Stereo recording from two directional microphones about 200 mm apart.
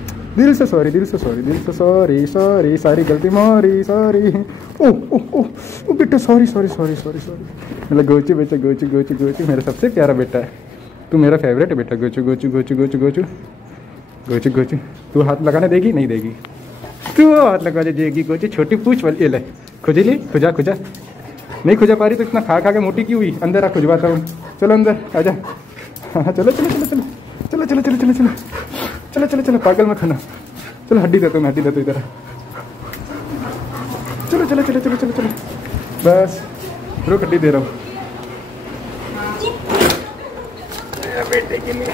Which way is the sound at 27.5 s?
15° left (ahead or behind).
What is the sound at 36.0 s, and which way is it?
Speech, 10° left (ahead or behind).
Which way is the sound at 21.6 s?
Centre (ahead or behind).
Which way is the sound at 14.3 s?
Centre (ahead or behind).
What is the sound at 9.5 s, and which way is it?
Speech, 5° left (ahead or behind).